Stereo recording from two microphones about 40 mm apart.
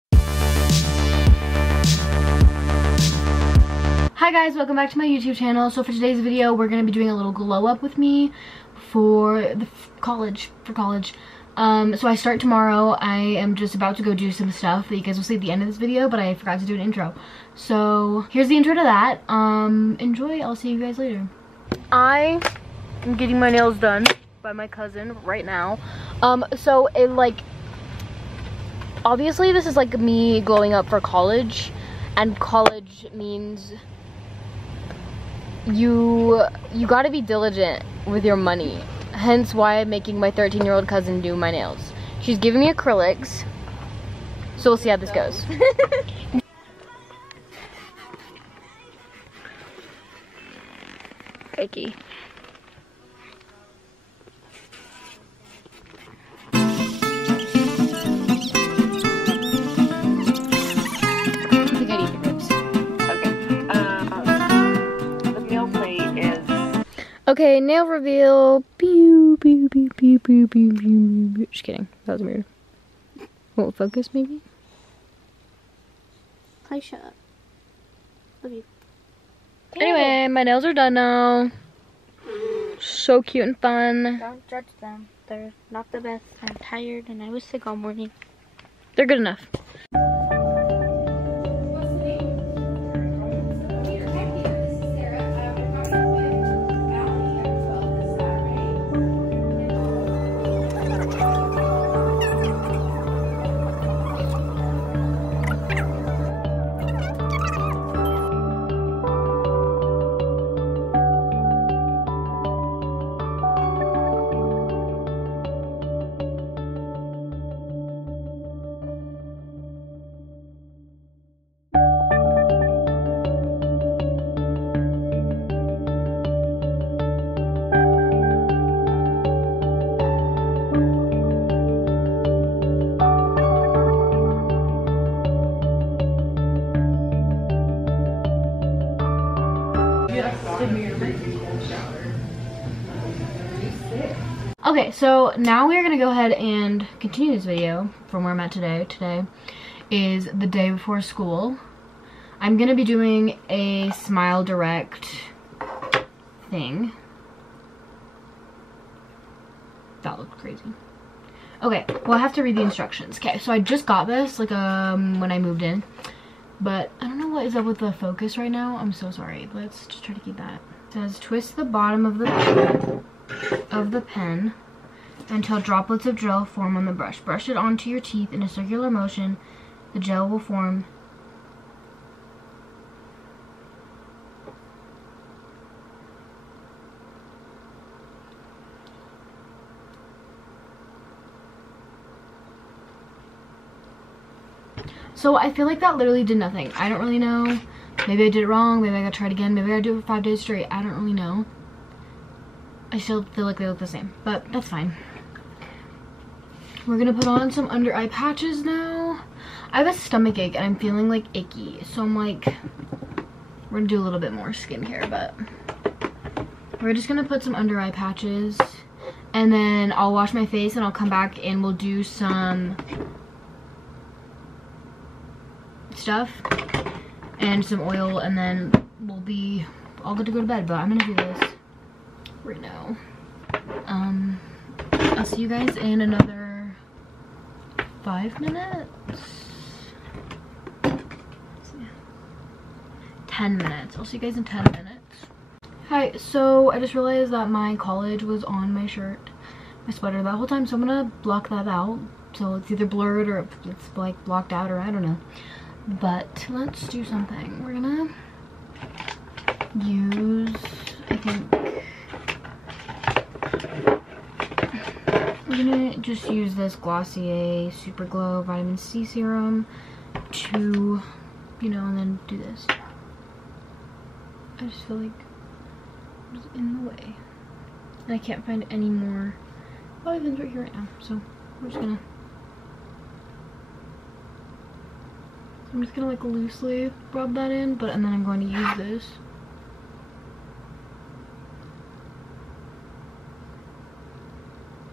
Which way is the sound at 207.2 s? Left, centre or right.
Centre.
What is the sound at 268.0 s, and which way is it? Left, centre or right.
Speech, centre.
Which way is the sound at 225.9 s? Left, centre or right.
Centre.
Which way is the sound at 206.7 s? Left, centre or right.
Centre.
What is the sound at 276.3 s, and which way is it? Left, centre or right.
Speech, centre.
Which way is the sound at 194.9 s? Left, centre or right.
Centre.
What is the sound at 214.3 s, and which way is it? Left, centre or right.
Speech, left.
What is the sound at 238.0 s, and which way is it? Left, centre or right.
Speech, centre.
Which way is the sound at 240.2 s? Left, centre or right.
Centre.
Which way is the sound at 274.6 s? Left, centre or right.
Centre.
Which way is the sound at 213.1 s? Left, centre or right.
Centre.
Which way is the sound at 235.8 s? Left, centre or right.
Centre.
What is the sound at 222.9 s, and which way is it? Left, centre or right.
Guitar, centre.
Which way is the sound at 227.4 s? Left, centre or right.
Centre.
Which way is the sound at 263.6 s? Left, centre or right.
Centre.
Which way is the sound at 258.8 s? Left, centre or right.
Centre.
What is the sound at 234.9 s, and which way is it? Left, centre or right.
Speech, centre.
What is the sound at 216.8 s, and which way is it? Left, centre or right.
Speech, centre.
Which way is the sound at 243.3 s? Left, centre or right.
Centre.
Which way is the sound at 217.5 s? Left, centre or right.
Centre.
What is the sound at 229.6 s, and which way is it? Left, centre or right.
A woman's voice, centre.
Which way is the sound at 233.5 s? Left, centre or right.
Centre.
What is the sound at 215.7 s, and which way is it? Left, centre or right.
Knock, centre.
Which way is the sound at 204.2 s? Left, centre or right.
Centre.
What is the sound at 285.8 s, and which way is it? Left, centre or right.
Speech, centre.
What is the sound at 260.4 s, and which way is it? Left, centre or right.
Speech, centre.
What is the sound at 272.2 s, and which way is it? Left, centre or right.
Speech, centre.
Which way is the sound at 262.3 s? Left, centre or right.
Centre.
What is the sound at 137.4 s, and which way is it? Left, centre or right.
Music, centre.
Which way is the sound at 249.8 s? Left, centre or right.
Centre.